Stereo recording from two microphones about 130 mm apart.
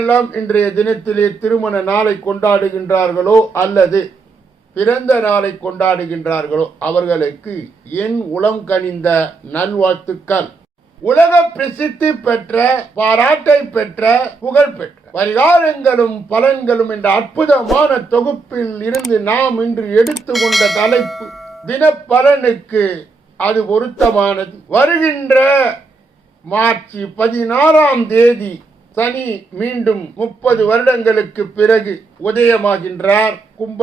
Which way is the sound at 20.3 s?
Centre (ahead or behind).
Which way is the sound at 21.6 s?
15° left (ahead or behind).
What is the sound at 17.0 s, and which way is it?
Speech, 15° left (ahead or behind).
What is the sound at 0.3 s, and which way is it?
A man's voice, 15° left (ahead or behind).